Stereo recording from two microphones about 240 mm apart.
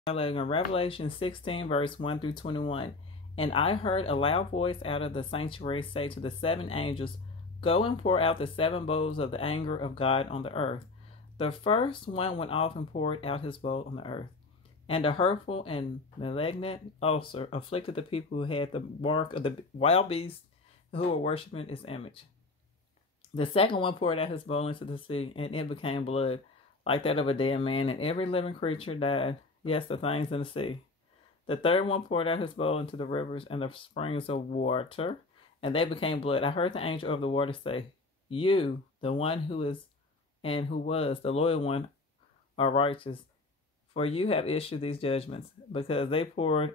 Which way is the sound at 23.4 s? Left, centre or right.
Left.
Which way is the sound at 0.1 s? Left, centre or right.
Left.